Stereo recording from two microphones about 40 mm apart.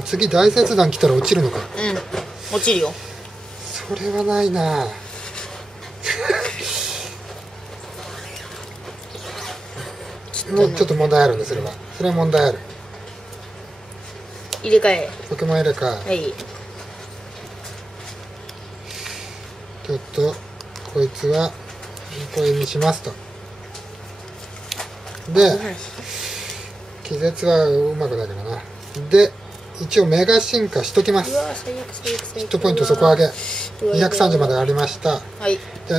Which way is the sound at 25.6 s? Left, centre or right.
Centre.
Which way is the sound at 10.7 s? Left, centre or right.
Centre.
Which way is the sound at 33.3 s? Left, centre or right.
Centre.